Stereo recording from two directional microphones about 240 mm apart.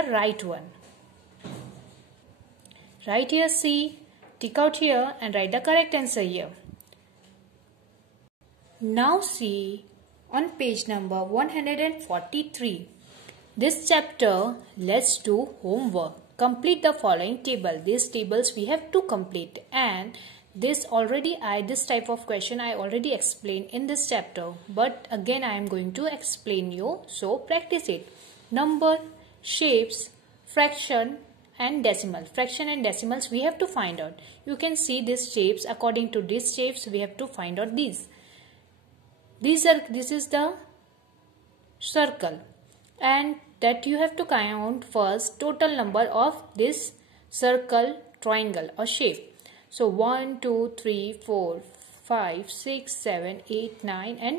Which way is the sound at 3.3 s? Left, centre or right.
Right.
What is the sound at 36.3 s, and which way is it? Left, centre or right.
A woman's voice, right.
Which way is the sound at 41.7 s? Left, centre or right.
Right.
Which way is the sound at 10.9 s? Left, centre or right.
Right.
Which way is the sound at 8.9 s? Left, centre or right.
Right.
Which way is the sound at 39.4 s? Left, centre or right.
Right.